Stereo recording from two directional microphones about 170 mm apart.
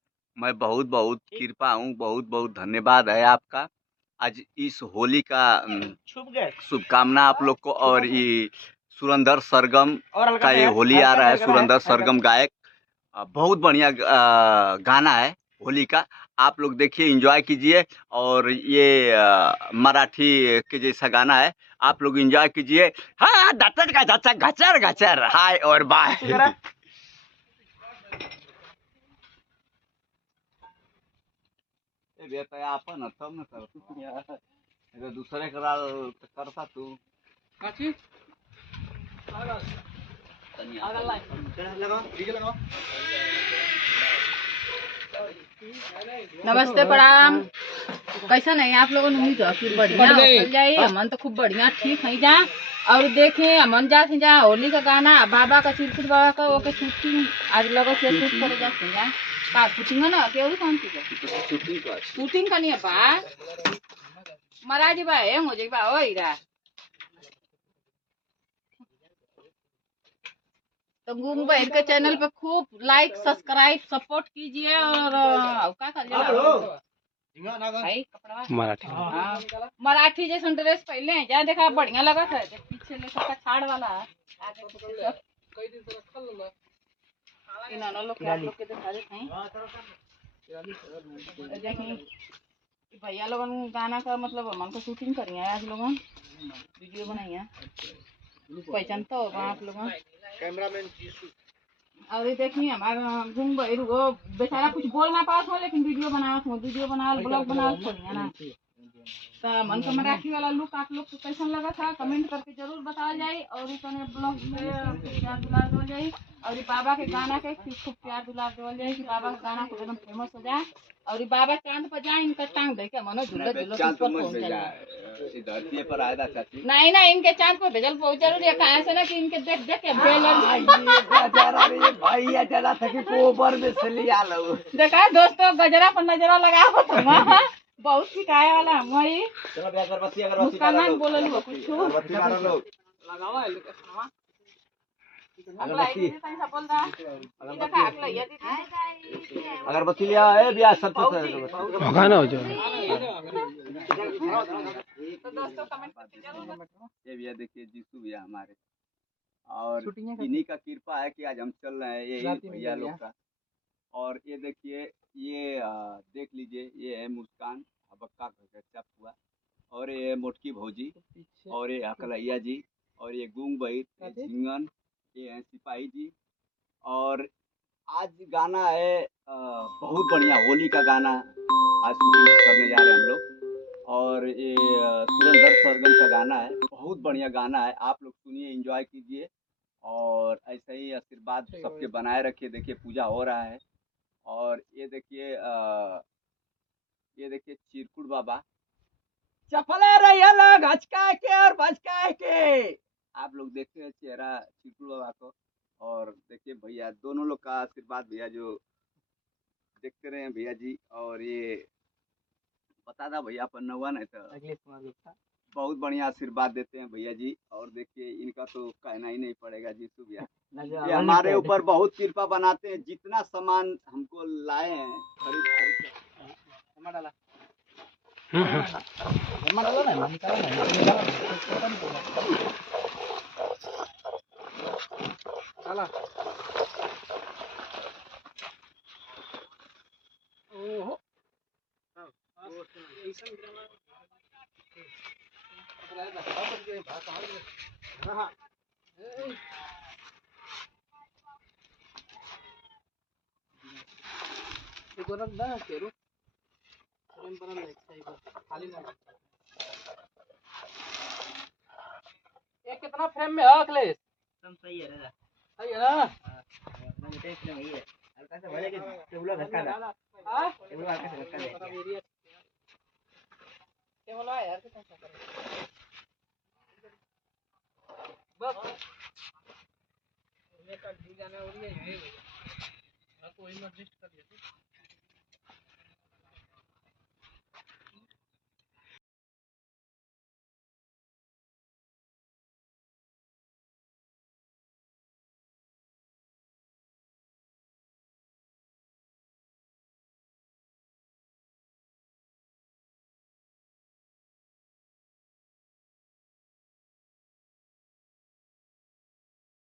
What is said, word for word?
मैं बहुत बहुत कृपा हूँ, बहुत बहुत धन्यवाद है आपका। आज इस होली का शुभकामना आप लोग को। और ये सुरेंद्र सरगम का ये होली आ रहा है, सुरेंद्र सरगम गायक, बहुत बढ़िया गाना है होली का। आप लोग देखिए, एंजॉय कीजिए। और ये मराठी के जैसा गाना है, आप लोग एंजॉय कीजिए। हाँ, डटर का गचर गचर गचर। हाय और बाय। आपण तब न कर तू दूसरे करा करता तू काची आगे लगाओ डीजे लगाओ। नमस्ते, प्रणाम। कैसा नहीं आप लोगों ने? उम्मीद है फिर बढ़िया जाइए। हमन तो खूब बढ़िया ठीक है जा। और देखें हमन जा जा होली का गाना बाबा का चिरकुट बाबा का ओके शूटिंग आज लगो से शूट करे जाते जा का शूटिंग है ना के और कौन सी का शूटिंग का शूटिंग का नहीं बा महाराज बा है मुझे बा ओइरा तो गुम भाई के चैनल पे खूब लाइक सब्सक्राइब सपोर्ट कीजिए। और का कर भाई कपड़ा मराठी हां मराठी जैसा ड्रेस पहले हैं जा देखा बढ़िया लगा था। पीछे ले सबका छाड़ वाला आगे सब कई दिन से रखल ना इन्होंने लोग क्या लोग के दिखा देते हैं। देखिए भैया लोगन गाना का मतलब मन को शूटिंग करी है आज लोगन वीडियो बनाई है पहचानता होगा आप लोगों कैमरामैन जीसू। और ये देखिए हमारा घूम भाई वो बेचारा कुछ बोल ना पास हो लेकिन वीडियो बना वीडियो बना ब्लॉग बना छोड़िए ना। तो मन का मराठी वाला लुक आप लोग को कैसा लगा था कमेंट करके जरूर बता जाए। और इतने ब्लॉग पे प्यार दुलार दो जाए। और ये बाबा के गाना के खूब प्यार दुलार दो जाए कि बाबा का गाना को एकदम फेमस हो जाए। और ये बाबा चांद पर जाए इनका टांग दे के मनो झूला झूला ऊपर पहुंच जाए धरती पर आएगा चाची। नहीं ना इनके चांद पर भेजल बहुत जरूरी है। कहां से ना कि इनके देख देख के बेलर भाई जरा थकी कोबर में से लिया लो देखा दोस्तों गजरा पर नजरा लगा हो बहुत सिखाया वाला हमारी। चलो अगरबत्ती अगरबत्ती का बोलल हो कुछ अगरबत्ती मारो लोग लगावा खावा अगरबत्ती देखा अगला ये दीदी अगरबत्ती लिया है बियाह सब तो गाना हो जाए। तो दोस्तों कमेंट करके जरूर ये भैया देखिए जीसू भैया हमारे और इन्हीं का कृपा है कि आज हम चल रहे हैं, ये भैया लोग का। और ये देखिए, ये आ, देख लीजिए, ये है मुस्कान हबक्का का हुआ, और ये मोटकी भौजी, और ये हकलैया जी, और ये गूंग बहिर, ये झिंगन, ये है सिपाही जी। और आज गाना है आ, बहुत बढ़िया होली का गाना आज शूटिंग करने जा रहे हैं हम लोग। और ये सुरेंद्र सरगम का गाना है, बहुत बढ़िया गाना है, आप लोग सुनिए, एंजॉय कीजिए और ऐसे ही आशीर्वाद सबके बनाए रखिए। देखिए पूजा हो रहा है। और ये देखिए ये देखिए चिरकुट बाबा चपले रहिए घचका के और बचका के, आप लोग देखते हैं चेहरा चिरकुट बाबा को। और देखिए भैया दोनों लोग का आशीर्वाद, भैया जो देखते रहे हैं भैया जी। और ये बता था भैया पर नवा नहीं था, बहुत बढ़िया आशीर्वाद देते हैं भैया जी। और देखिए इनका तो कहना ही नहीं पड़ेगा जीतू भैया, ये हमारे ऊपर बहुत कृपा बनाते हैं। जितना सामान हमको लाए हैं खरीद खरीद ये कितना फ्रेम में है अखिलेश? एकदम सही है दादा, सही है ना? एकदम सही फ्रेम है, हल्का सा भले कि टेबल धक्का दे, हां टेबल हल्का सा धक्का दे, टेबल है यार, कितना सा करे बस ये का डी जाना और ये है, आपको वही में एडजस्ट कर दिया।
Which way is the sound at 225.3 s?
90° left.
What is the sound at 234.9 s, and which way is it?
Speech, 5° right (ahead or behind).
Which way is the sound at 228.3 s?
10° right (ahead or behind).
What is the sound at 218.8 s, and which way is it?
A man's voice, 25° right (ahead or behind).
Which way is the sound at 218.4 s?
15° right (ahead or behind).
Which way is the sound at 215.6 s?
10° right (ahead or behind).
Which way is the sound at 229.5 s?
40° left (ahead or behind).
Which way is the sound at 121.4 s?
50° left (ahead or behind).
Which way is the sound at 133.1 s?
5° right (ahead or behind).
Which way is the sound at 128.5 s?
60° left (ahead or behind).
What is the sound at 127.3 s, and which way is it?
A woman's voice, 65° left (ahead or behind).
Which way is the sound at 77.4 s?
55° right (ahead or behind).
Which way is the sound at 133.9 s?
25° right (ahead or behind).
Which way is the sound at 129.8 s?
35° left (ahead or behind).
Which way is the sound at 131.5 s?
25° right (ahead or behind).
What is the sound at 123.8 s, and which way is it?
A man's voice, 40° left (ahead or behind).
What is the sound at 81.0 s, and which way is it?
Speech, 35° right (ahead or behind).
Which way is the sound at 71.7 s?
50° right (ahead or behind).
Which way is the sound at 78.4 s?
20° right (ahead or behind).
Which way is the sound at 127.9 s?
30° left (ahead or behind).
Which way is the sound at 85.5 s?
60° left (ahead or behind).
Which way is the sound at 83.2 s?
10° right (ahead or behind).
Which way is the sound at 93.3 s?
5° right (ahead or behind).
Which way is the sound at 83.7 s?
25° right (ahead or behind).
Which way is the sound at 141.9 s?
50° left (ahead or behind).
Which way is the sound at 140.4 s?
35° left (ahead or behind).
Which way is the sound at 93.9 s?
15° right (ahead or behind).